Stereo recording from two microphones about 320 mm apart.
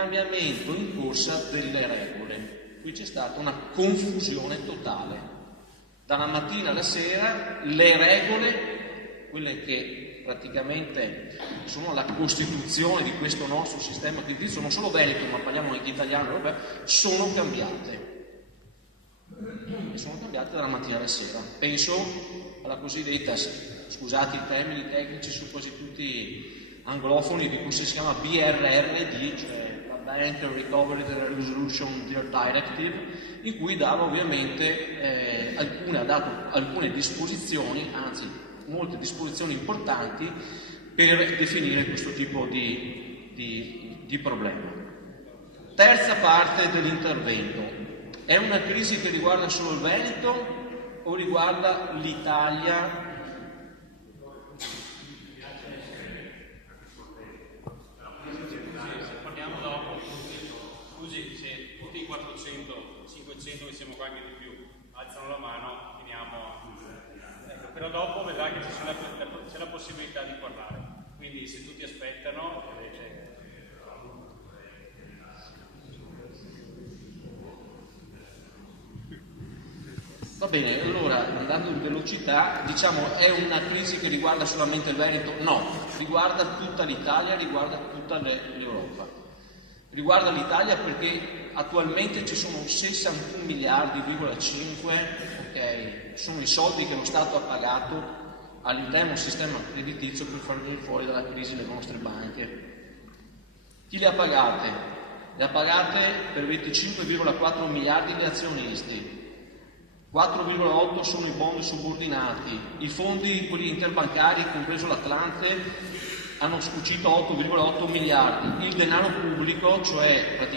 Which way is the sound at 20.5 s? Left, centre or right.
Centre.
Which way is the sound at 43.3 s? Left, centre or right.
Centre.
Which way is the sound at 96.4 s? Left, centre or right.
Centre.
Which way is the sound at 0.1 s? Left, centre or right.
Centre.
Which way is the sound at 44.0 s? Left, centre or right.
Centre.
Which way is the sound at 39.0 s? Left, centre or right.
Centre.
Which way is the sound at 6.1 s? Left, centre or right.
Centre.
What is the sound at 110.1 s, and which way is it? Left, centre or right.
A man's voice, centre.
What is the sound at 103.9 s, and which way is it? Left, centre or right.
A man's voice, centre.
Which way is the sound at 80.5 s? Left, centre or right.
Centre.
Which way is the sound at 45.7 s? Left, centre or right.
Centre.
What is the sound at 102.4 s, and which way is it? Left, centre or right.
A man's voice, centre.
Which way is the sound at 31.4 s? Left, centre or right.
Centre.